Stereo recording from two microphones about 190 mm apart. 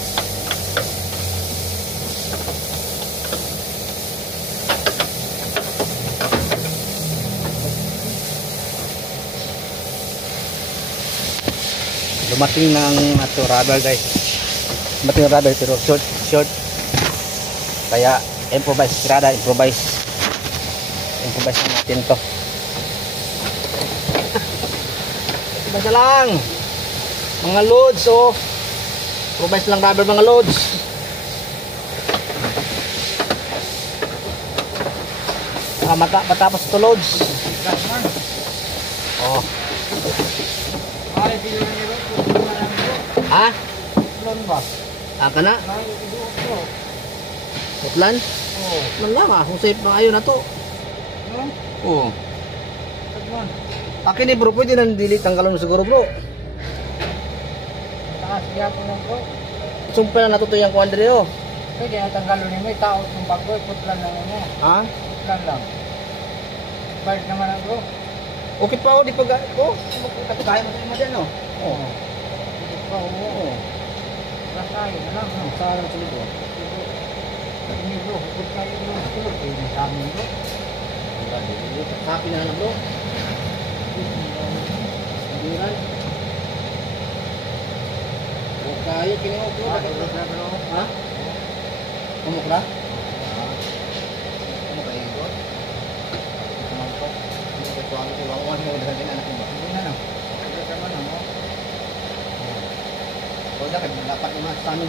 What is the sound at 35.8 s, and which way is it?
Speech, 30° left (ahead or behind).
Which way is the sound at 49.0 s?
50° left (ahead or behind).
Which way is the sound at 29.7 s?
30° left (ahead or behind).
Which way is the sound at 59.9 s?
45° left (ahead or behind).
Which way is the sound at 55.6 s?
45° left (ahead or behind).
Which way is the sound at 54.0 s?
55° left (ahead or behind).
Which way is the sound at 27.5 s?
35° left (ahead or behind).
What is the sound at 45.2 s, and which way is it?
Speech, 45° left (ahead or behind).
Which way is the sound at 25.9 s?
35° left (ahead or behind).